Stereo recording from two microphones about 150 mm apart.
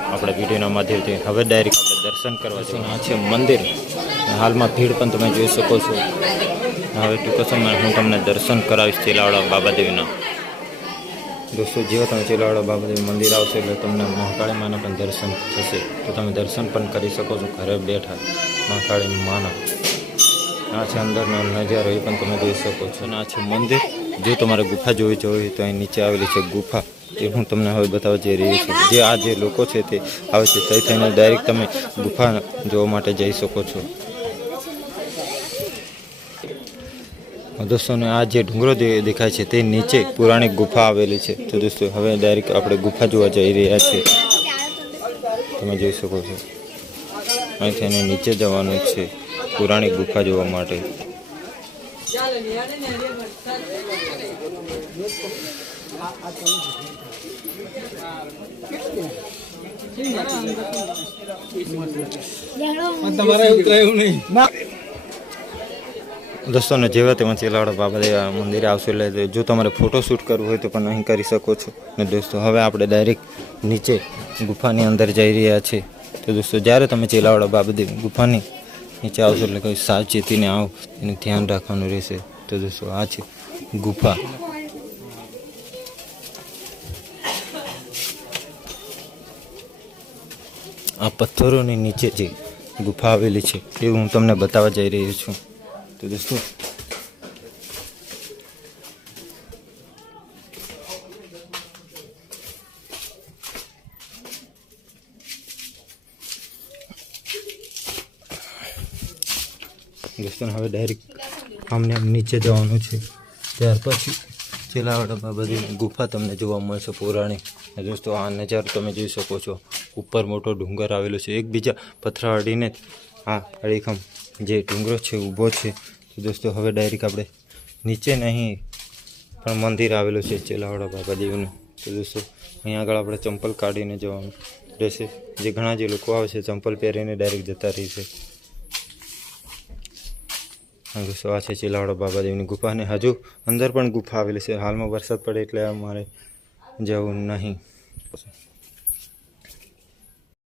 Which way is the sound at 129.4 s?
Centre (ahead or behind).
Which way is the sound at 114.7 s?
20° right (ahead or behind).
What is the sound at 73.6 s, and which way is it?
A man's voice, 25° right (ahead or behind).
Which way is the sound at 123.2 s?
20° right (ahead or behind).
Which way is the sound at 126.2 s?
5° left (ahead or behind).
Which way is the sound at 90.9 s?
20° left (ahead or behind).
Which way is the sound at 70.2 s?
20° right (ahead or behind).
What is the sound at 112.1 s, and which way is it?
Speech, 15° right (ahead or behind).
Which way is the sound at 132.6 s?
Centre (ahead or behind).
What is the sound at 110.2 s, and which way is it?
Speech, 5° right (ahead or behind).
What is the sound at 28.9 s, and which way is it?
A man's voice, centre (ahead or behind).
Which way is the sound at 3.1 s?
Centre (ahead or behind).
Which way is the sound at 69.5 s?
5° left (ahead or behind).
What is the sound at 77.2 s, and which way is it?
Speech, 15° left (ahead or behind).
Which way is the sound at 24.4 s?
5° left (ahead or behind).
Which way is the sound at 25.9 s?
5° right (ahead or behind).